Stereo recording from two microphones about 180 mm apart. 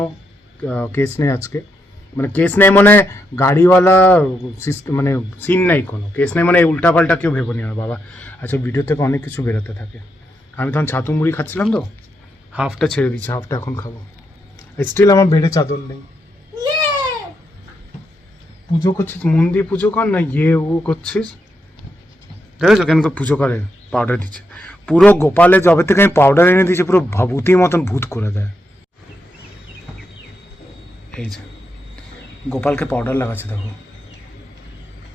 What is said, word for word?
Case নেই আজকে, মানে কেস নেই মানে গাড়িওয়ালা মানে সিন নেই কোনো, কেস নেই মানে উল্টাপাল্টা কেউ ভেবো নি বাবা। আচ্ছা ভিডিও থেকে অনেক কিছু বেরোতে থাকে। আমি তখন ছাতু মুড়ি খাচ্ছিলাম তো, হাফটা ছেড়ে দিচ্ছি, হাফটা এখন খাবো। স্টিল আমার বেডে চাদর নেই। পুজো করছিস, মন্দির পুজো কর না, ইয়ে ও করছিস, দেখেছো কেন পুজো করে, পাউডার দিচ্ছে পুরো। গোপালে জবে থেকে আমি পাউডার এনে দিয়েছি, পুরো ভাবুতির মতন ভূত করে দেয়। এই যে গোপালকে পাউডার লাগাচ্ছে দেখো।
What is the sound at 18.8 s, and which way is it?
A man's voice, 15° left (ahead or behind).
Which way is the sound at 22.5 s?
Centre (ahead or behind).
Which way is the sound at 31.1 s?
Centre (ahead or behind).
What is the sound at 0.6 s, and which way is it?
Speech, 10° left (ahead or behind).